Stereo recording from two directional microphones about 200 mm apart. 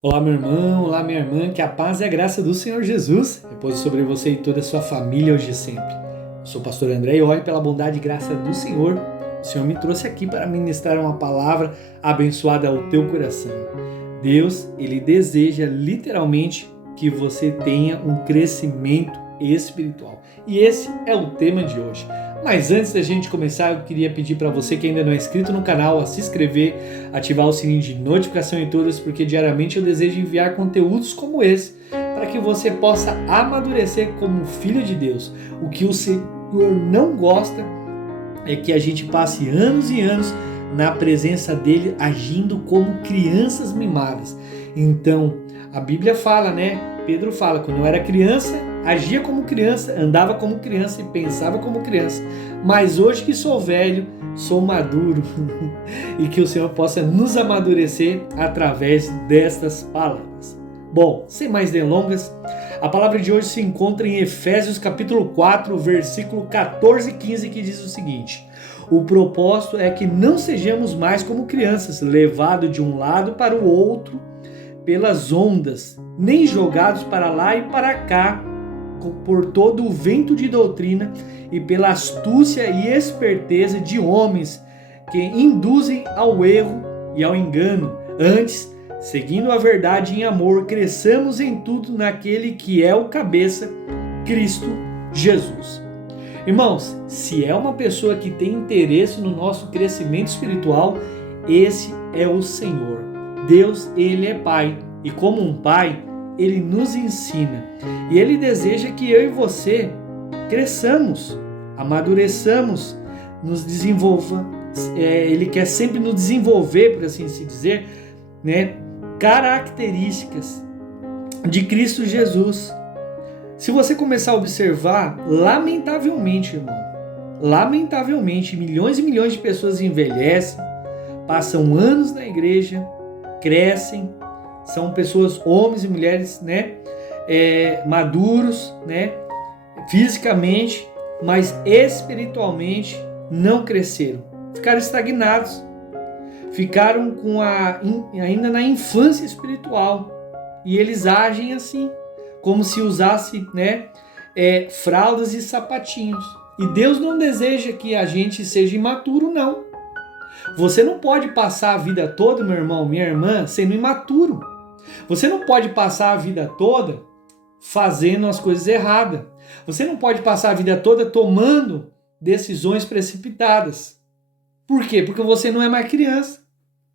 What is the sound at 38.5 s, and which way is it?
Speech, 45° right (ahead or behind).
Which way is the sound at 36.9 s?
45° right (ahead or behind).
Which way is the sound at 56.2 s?
40° right (ahead or behind).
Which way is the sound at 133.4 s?
45° right (ahead or behind).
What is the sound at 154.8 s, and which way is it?
Speech, 45° right (ahead or behind).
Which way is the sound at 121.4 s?
45° right (ahead or behind).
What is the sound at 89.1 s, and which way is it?
Speech, 45° right (ahead or behind).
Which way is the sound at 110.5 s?
45° right (ahead or behind).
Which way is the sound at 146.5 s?
45° right (ahead or behind).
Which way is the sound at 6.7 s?
40° right (ahead or behind).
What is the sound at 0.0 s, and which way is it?
Speech, 40° right (ahead or behind).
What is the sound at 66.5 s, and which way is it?
Speech, 45° right (ahead or behind).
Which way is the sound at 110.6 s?
45° right (ahead or behind).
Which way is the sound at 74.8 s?
45° right (ahead or behind).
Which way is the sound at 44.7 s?
40° right (ahead or behind).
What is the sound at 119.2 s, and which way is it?
Speech, 45° right (ahead or behind).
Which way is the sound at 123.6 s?
45° right (ahead or behind).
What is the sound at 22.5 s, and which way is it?
Speech, 40° right (ahead or behind).